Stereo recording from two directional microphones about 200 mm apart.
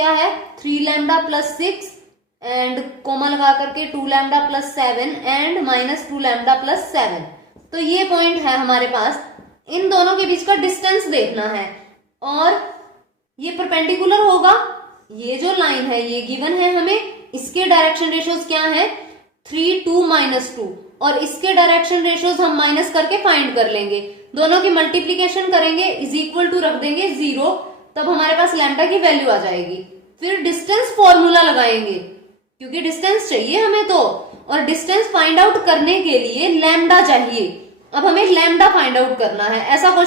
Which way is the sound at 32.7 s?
30° right (ahead or behind).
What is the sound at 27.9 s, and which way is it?
A woman's voice, 25° right (ahead or behind).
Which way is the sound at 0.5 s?
20° right (ahead or behind).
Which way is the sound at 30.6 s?
25° right (ahead or behind).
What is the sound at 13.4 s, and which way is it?
A woman's voice, 25° right (ahead or behind).